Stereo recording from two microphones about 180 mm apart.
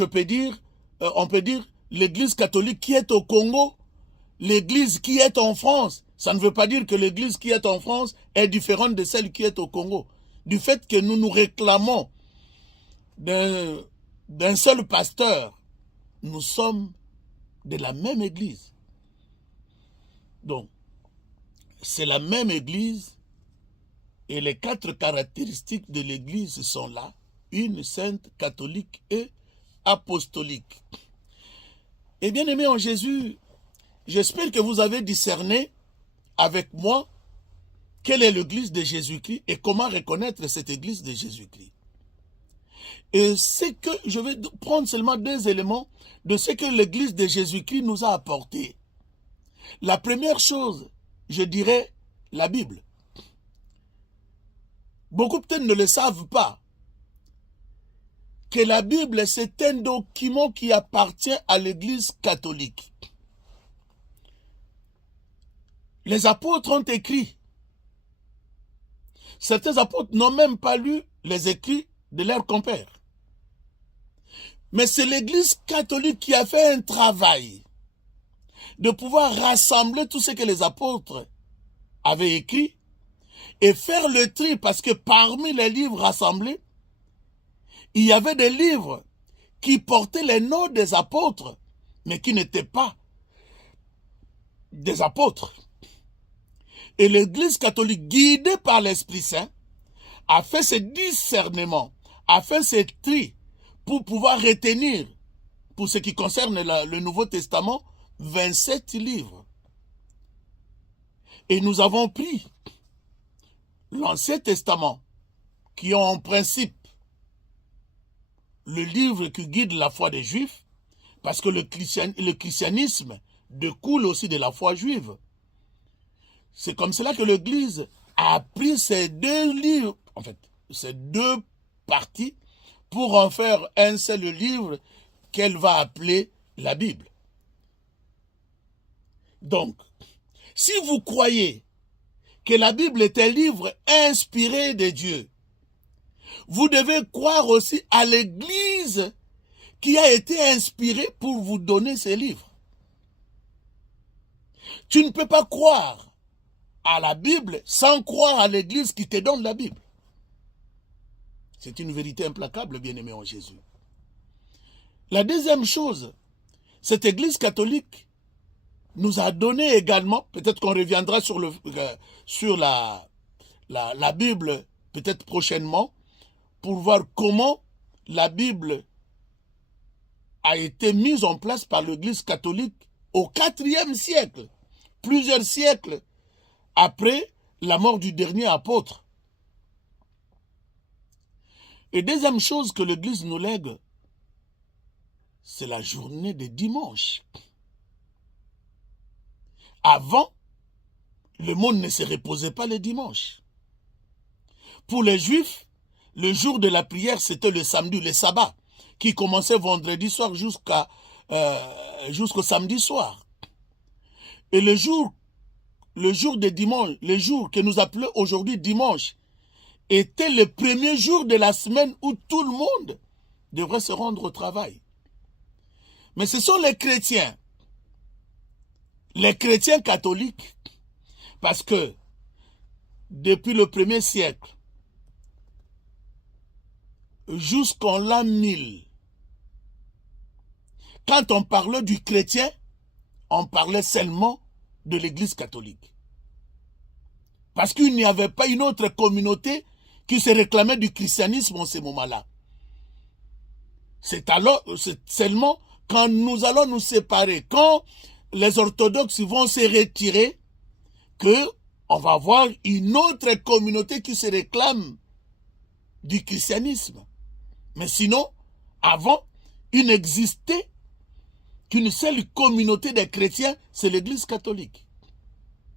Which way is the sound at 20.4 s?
25° right (ahead or behind).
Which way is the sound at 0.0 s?
30° right (ahead or behind).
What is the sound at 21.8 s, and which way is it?
Speech, 35° right (ahead or behind).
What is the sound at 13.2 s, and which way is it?
Speech, 30° right (ahead or behind).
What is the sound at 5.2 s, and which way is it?
Speech, 40° right (ahead or behind).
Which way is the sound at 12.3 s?
30° right (ahead or behind).